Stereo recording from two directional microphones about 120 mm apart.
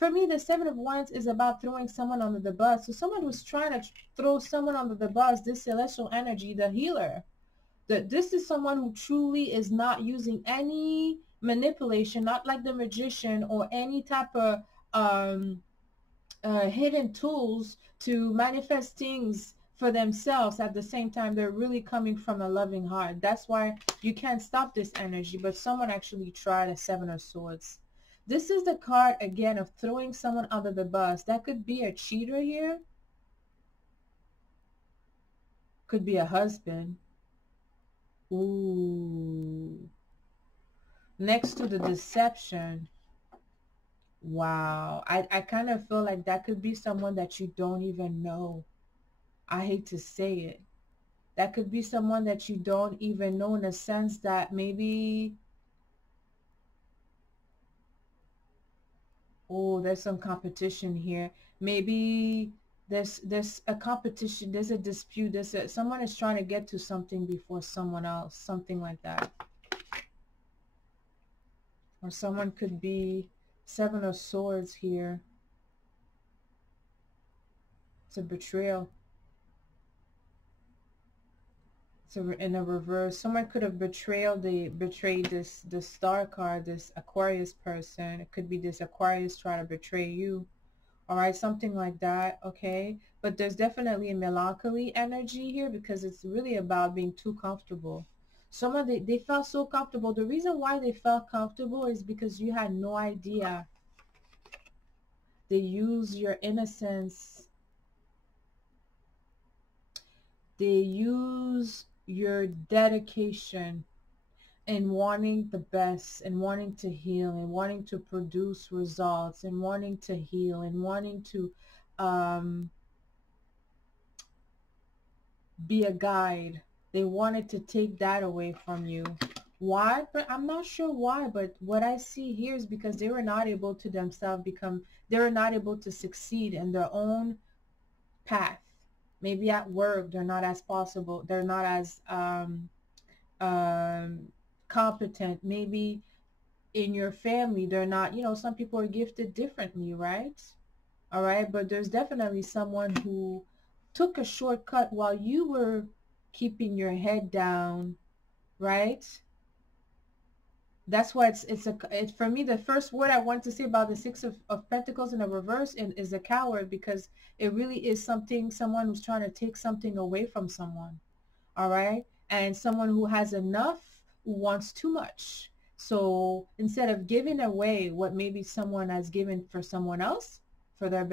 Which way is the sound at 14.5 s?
30° right (ahead or behind).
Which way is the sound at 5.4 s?
30° right (ahead or behind).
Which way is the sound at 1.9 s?
Centre (ahead or behind).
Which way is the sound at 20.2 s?
25° right (ahead or behind).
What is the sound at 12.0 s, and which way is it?
A woman's voice, 25° right (ahead or behind).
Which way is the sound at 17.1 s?
25° right (ahead or behind).